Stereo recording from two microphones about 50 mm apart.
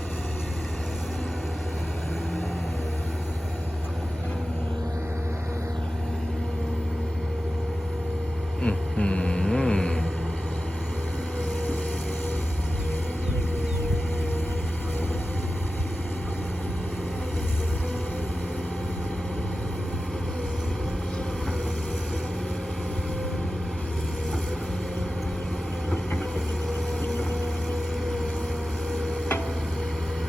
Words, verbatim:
อืม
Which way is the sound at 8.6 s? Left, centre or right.
Left.